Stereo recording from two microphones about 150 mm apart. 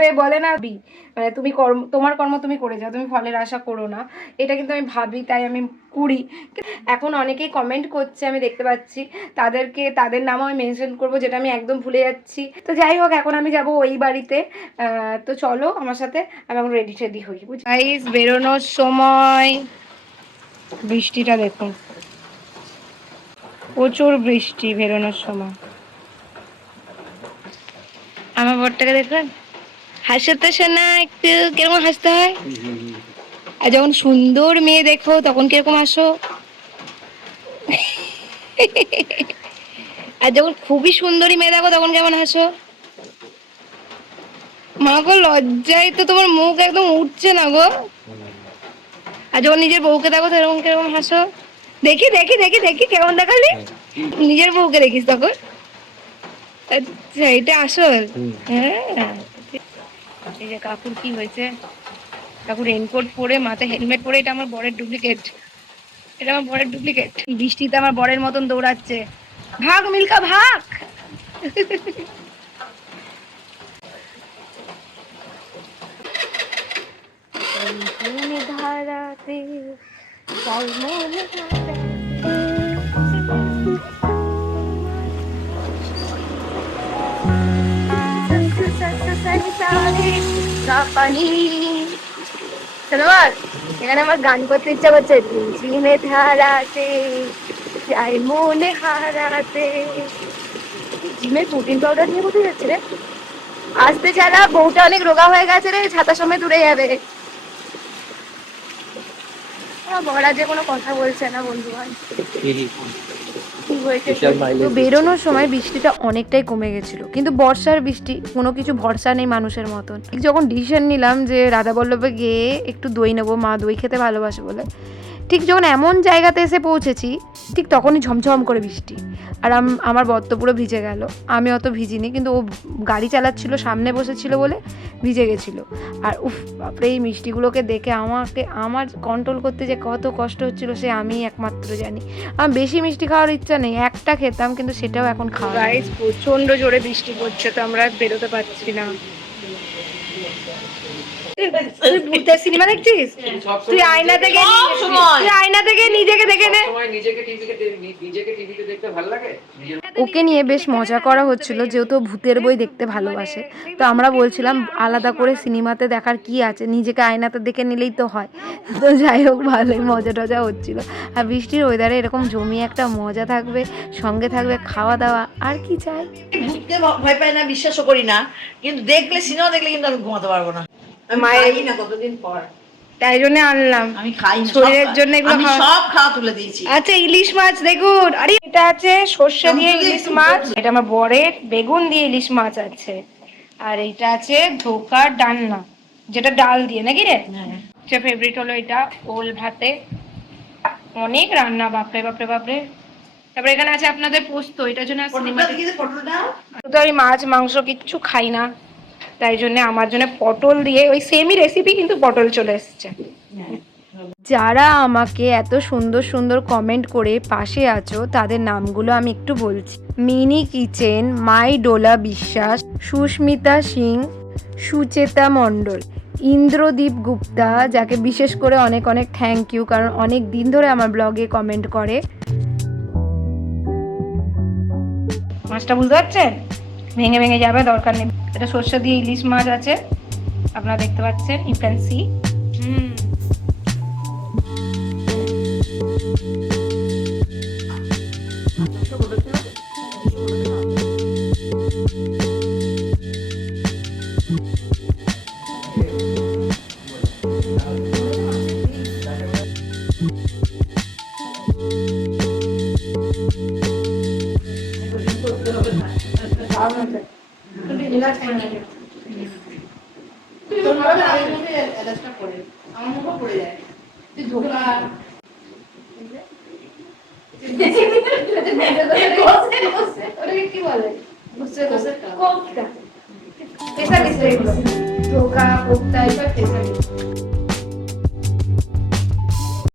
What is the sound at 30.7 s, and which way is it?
Speech, 45° right (ahead or behind).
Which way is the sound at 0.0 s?
10° right (ahead or behind).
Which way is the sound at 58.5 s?
50° right (ahead or behind).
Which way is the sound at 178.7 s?
15° right (ahead or behind).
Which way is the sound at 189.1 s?
5° left (ahead or behind).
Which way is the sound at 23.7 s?
5° right (ahead or behind).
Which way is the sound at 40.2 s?
50° right (ahead or behind).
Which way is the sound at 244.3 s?
5° left (ahead or behind).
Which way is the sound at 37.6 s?
70° right (ahead or behind).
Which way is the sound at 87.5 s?
Centre (ahead or behind).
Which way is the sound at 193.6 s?
5° left (ahead or behind).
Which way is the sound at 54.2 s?
70° right (ahead or behind).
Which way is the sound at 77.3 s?
35° right (ahead or behind).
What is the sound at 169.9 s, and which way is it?
Speech, centre (ahead or behind).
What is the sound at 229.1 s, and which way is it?
Speech, centre (ahead or behind).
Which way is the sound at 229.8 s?
20° right (ahead or behind).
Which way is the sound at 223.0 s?
10° right (ahead or behind).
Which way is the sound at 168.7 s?
20° right (ahead or behind).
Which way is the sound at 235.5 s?
10° right (ahead or behind).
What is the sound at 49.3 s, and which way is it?
A woman's voice, 50° right (ahead or behind).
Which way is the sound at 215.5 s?
10° right (ahead or behind).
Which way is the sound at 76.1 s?
60° right (ahead or behind).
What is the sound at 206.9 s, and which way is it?
A woman's voice, 5° right (ahead or behind).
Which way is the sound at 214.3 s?
10° left (ahead or behind).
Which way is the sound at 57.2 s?
55° right (ahead or behind).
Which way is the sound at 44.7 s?
60° right (ahead or behind).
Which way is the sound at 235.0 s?
Centre (ahead or behind).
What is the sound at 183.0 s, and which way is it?
A man's voice, 15° right (ahead or behind).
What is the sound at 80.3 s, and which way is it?
Speech, 25° left (ahead or behind).